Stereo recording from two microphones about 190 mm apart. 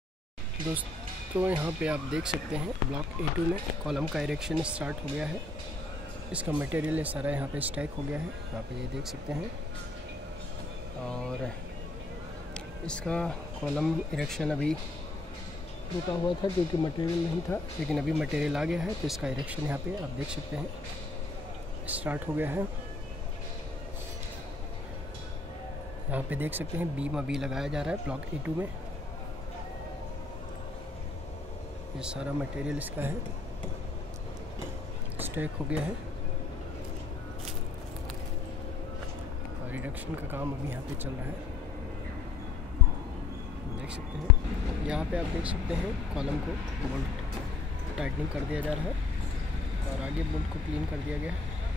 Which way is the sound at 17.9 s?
5° right (ahead or behind).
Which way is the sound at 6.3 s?
10° right (ahead or behind).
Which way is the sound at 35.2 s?
10° right (ahead or behind).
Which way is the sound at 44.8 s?
5° right (ahead or behind).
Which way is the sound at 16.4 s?
25° left (ahead or behind).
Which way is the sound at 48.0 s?
5° right (ahead or behind).